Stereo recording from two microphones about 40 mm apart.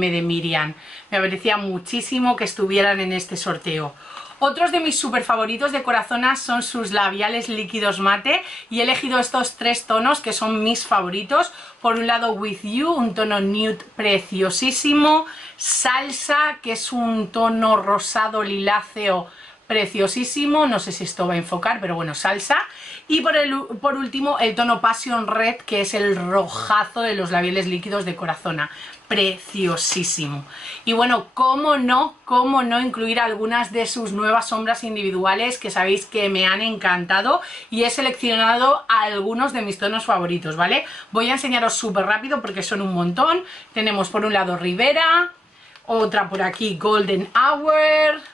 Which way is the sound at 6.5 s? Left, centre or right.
Centre.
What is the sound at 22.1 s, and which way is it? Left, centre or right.
Speech, centre.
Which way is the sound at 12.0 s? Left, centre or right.
Centre.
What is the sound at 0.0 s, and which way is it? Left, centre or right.
Speech, centre.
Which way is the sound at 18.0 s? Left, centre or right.
Centre.